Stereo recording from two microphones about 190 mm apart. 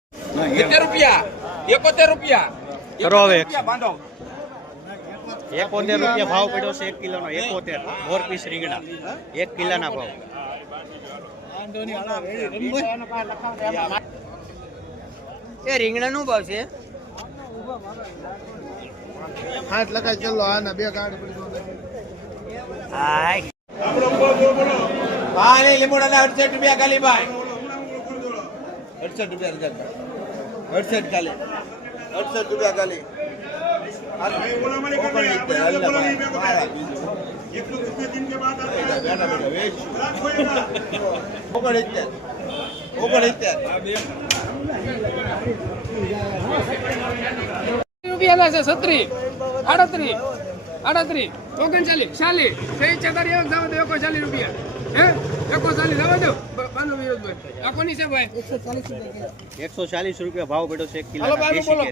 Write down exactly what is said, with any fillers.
સિત્તેર રૂપિયા એકોતેર રૂપિયા કરો હવે બાંધો એકોતેર રૂપિયા ભાવ પડ્યો છે એક કિલો નો એકોતેર મોર પીસ રીંગણા એક કિલો ના ભાવ એ રીંગણા નું ભાવ છે હાથ લગાય ચલો આના બે ગાડી પડી હાય હા લે લીમડાના અડસઠ રૂપિયા ખાલી ભાઈ અડસઠ રૂપિયા અડસઠ ખાલી અડસઠ રૂપિયા ખાલી રૂપિયા છે છત્રી આડત્રીસ આડત્રીસ ઓગણચાલીસ ચાલીસ છેતાલીસ એક જવા દો એકો ચાલીસ રૂપિયા હે એકો ચાલીસ જવા દો બાનુ વિરોધભાઈ આ કોની છે ભાઈ એકસો ચાલીસ રૂપિયા ભાવ પડ્યો છે એક કિલો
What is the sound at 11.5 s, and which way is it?
A man's voice, 55° left (ahead or behind).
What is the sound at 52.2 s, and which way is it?
Speech, 20° left (ahead or behind).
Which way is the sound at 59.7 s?
5° right (ahead or behind).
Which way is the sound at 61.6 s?
40° left (ahead or behind).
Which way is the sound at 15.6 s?
Centre (ahead or behind).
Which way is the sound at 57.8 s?
60° left (ahead or behind).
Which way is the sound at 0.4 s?
65° left (ahead or behind).